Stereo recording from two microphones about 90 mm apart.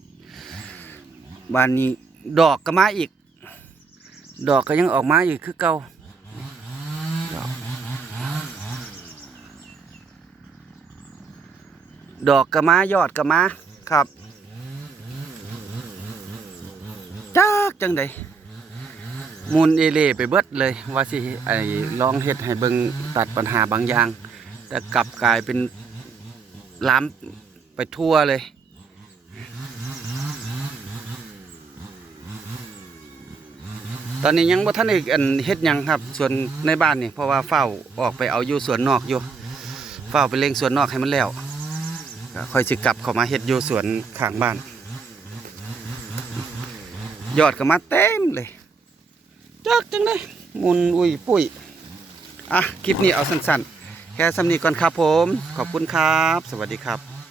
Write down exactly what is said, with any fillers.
บานนี้ดอกก็มาอีกดอกก็ยังออกมาอีกคือเก่าดอกก็มายอดก็มาครับจักจังใดมูลเอเล่ไปเบิดเลยว่าสิไอ้ลองเฮ็ดให้เบิ่งตัดปัญหาบางอย่างแต่กลับกลายเป็นล้ามไปทั่วเลยตอนนี้ยังบ่ทันได้อันเฮ็ดหยังครับส่วนในบ้านนี่เพราะว่าเฝ้าออกไปเอาอยู่สวนนอกอยู่เฝ้าไปเล็งสวนนอกให้มันแล้วก็ค่อยสิกลับเข้ามาเฮ็ดอยู่สวนข้างบ้านยอดก็มาเต็มเลยจักจังเลยมุนอุ้ยปุ้ยอ่ะคลิปนี้เอาสั้นๆแค่สำนีก่อนครับผมขอบคุณครับสวัสดีครับ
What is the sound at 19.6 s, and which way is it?
Speech, 5° right (ahead or behind).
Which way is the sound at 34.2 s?
10° right (ahead or behind).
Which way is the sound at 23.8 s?
20° right (ahead or behind).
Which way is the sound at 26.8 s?
5° left (ahead or behind).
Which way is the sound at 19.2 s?
5° left (ahead or behind).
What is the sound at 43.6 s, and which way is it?
Speech, 15° right (ahead or behind).